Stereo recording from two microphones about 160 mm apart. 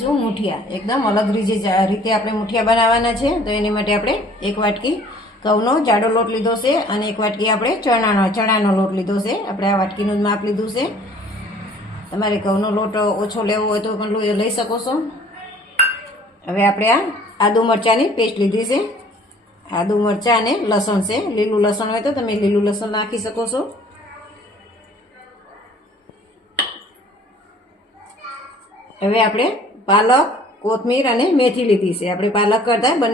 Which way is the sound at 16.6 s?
15° left (ahead or behind).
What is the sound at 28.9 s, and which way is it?
A woman's voice, 35° left (ahead or behind).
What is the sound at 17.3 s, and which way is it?
A woman's voice, 25° left (ahead or behind).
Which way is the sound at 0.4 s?
25° left (ahead or behind).